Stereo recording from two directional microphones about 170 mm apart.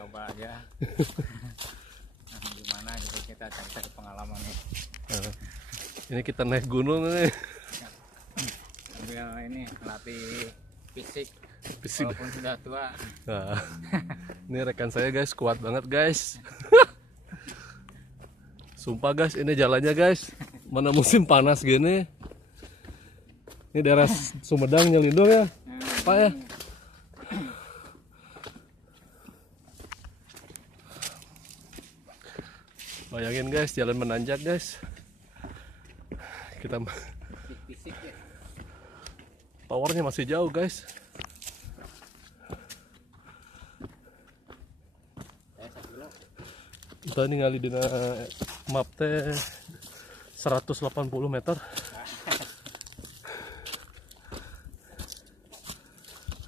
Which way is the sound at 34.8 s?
50° right (ahead or behind).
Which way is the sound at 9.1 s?
25° right (ahead or behind).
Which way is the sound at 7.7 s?
55° right (ahead or behind).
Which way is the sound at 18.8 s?
10° right (ahead or behind).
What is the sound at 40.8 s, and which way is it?
Biting, 50° right (ahead or behind).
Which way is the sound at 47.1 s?
35° left (ahead or behind).